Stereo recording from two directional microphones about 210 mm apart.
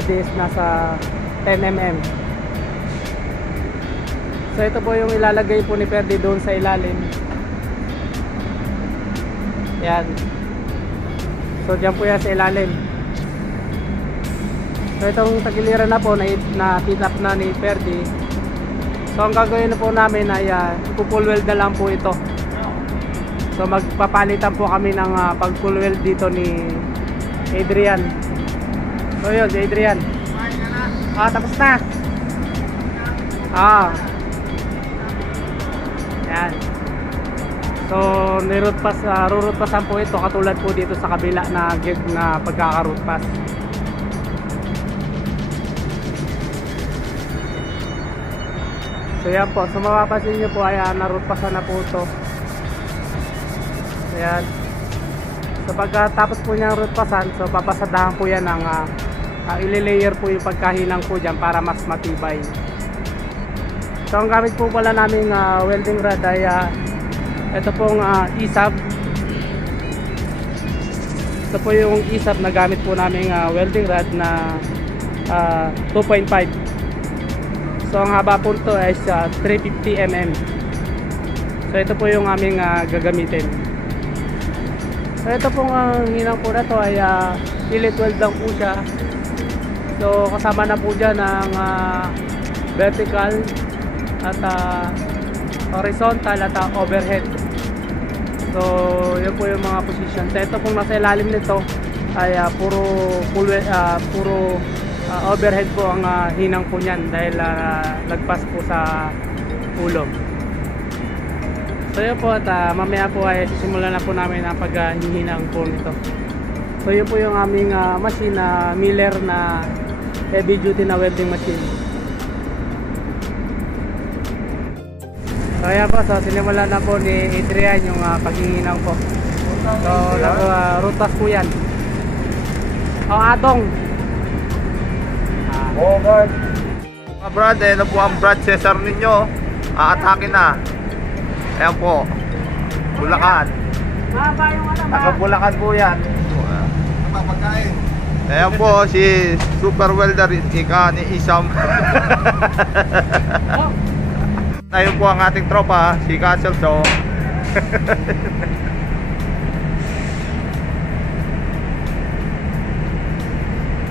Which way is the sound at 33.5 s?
5° right (ahead or behind).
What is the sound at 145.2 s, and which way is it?
Speech, 10° left (ahead or behind).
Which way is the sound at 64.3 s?
Centre (ahead or behind).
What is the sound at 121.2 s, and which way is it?
Speech, centre (ahead or behind).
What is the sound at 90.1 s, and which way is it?
Speech, centre (ahead or behind).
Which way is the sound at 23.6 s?
Centre (ahead or behind).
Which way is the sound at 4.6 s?
Centre (ahead or behind).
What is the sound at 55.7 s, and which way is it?
Speech, centre (ahead or behind).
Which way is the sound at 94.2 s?
Centre (ahead or behind).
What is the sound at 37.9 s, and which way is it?
Speech, centre (ahead or behind).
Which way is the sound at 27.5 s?
Centre (ahead or behind).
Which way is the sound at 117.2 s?
15° right (ahead or behind).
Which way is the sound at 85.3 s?
Centre (ahead or behind).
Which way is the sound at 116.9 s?
15° right (ahead or behind).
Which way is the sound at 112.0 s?
Centre (ahead or behind).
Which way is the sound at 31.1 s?
Centre (ahead or behind).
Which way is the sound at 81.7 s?
5° left (ahead or behind).